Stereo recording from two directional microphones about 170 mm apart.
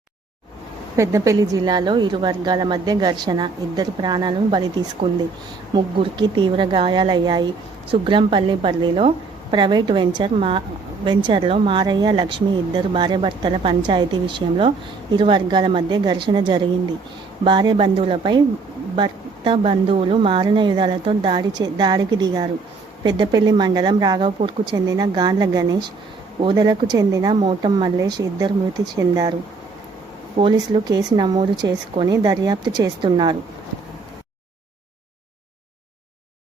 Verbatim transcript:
పెద్దపల్లి జిల్లాలో ఇరు వర్గాల మధ్య ఘర్షణ ఇద్దరు ప్రాణాలను బలి తీసుకుంది. ముగ్గురికి తీవ్ర గాయాలయ్యాయి. సుగ్రంపల్లి పరిధిలో ప్రైవేట్ వెంచర్ మా వెంచర్లో మారయ్య, లక్ష్మి ఇద్దరు భార్యాభర్తల పంచాయతీ విషయంలో ఇరు వర్గాల మధ్య ఘర్షణ జరిగింది. భార్య బంధువులపై భర్త బంధువులు మారణాయుధాలతో దాడి చే దాడికి దిగారు. పెద్దపల్లి మండలం రాఘవపూర్కు చెందిన గాండ్ల గణేష్, ఓదలకు చెందిన మోటం మల్లేష్ ఇద్దరు మృతి చెందారు. పోలీసులు కేసు నమోదు చేసుకొని దర్యాప్తు చేస్తున్నారు.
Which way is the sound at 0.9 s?
20° right (ahead or behind).